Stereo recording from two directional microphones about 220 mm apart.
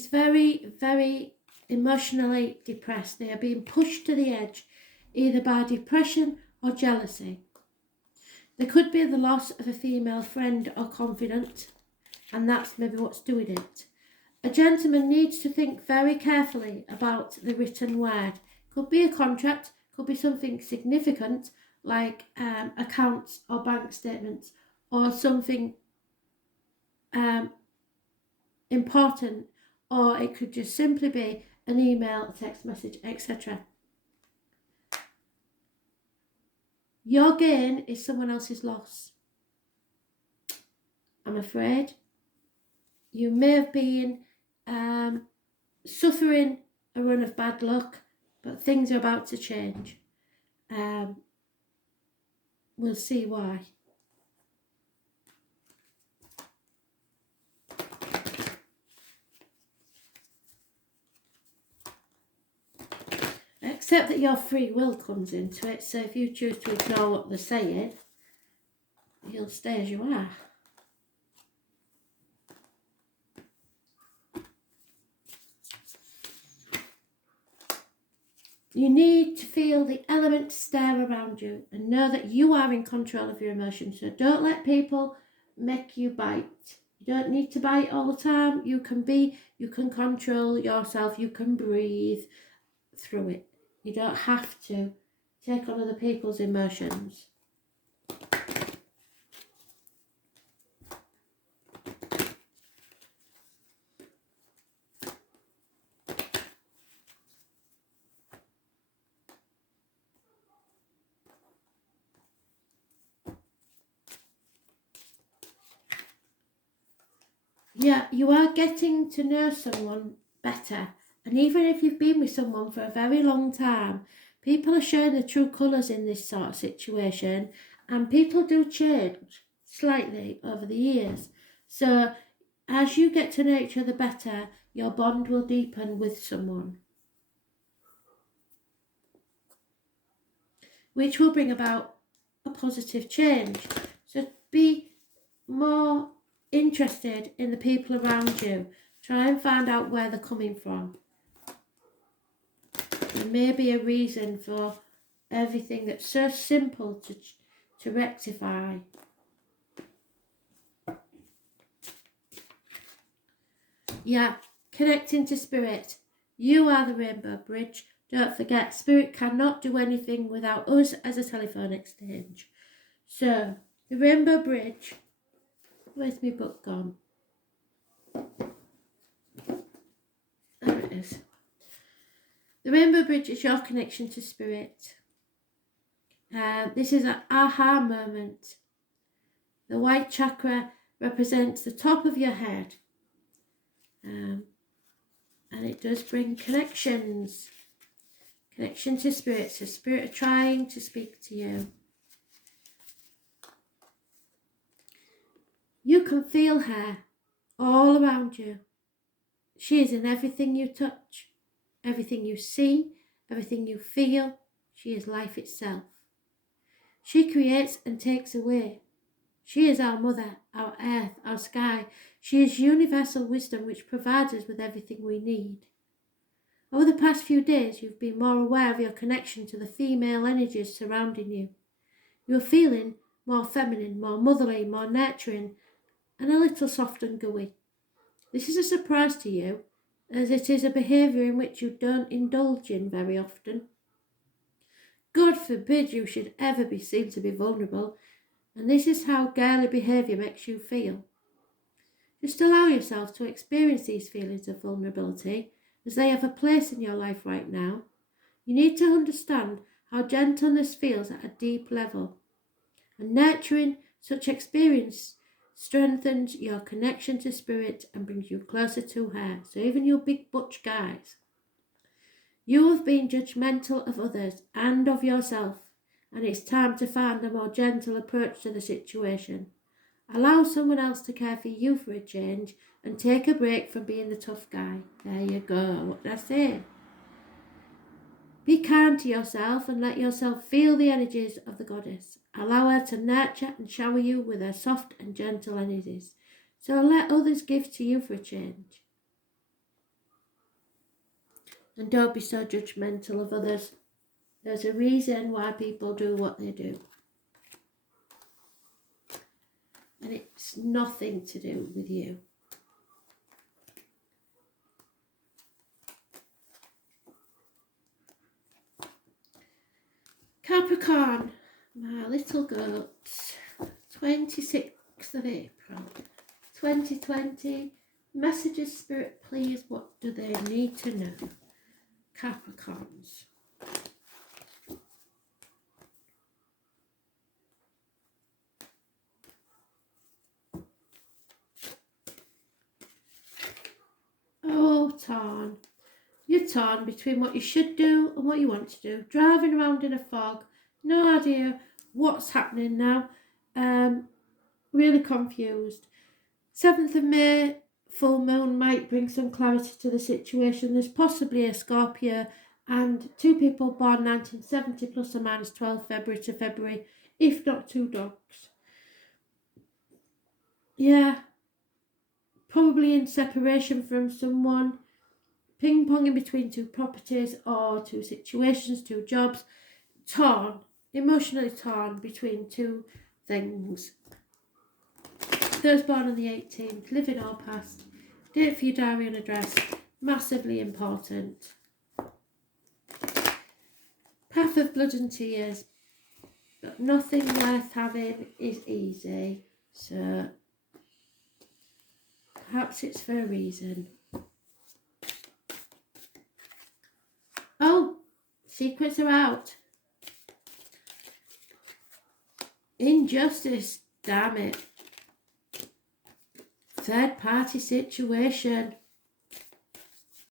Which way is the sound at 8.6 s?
40° left (ahead or behind).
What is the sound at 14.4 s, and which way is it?
Speech, 40° left (ahead or behind).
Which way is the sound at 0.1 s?
40° left (ahead or behind).